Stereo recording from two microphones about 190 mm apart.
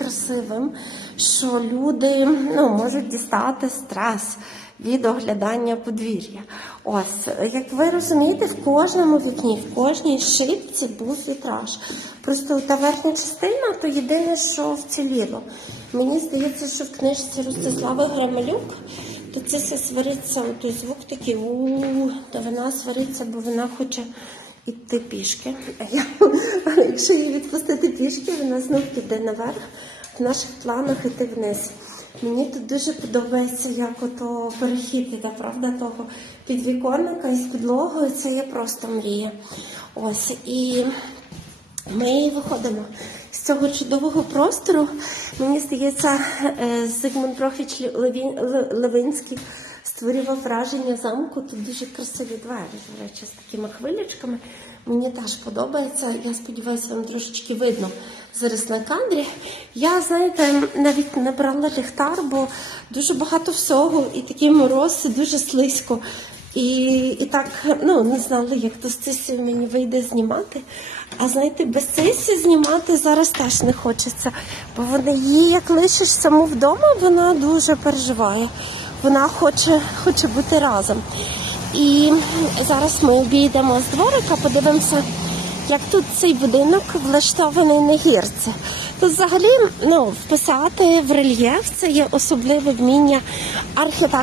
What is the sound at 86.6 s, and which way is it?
Speech, 15° right (ahead or behind).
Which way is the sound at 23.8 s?
5° right (ahead or behind).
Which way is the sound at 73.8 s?
25° right (ahead or behind).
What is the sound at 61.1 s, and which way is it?
A woman's voice, 15° right (ahead or behind).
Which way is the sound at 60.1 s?
10° right (ahead or behind).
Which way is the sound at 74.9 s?
10° right (ahead or behind).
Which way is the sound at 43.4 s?
25° right (ahead or behind).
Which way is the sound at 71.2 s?
35° right (ahead or behind).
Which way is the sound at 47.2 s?
5° left (ahead or behind).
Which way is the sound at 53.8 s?
10° right (ahead or behind).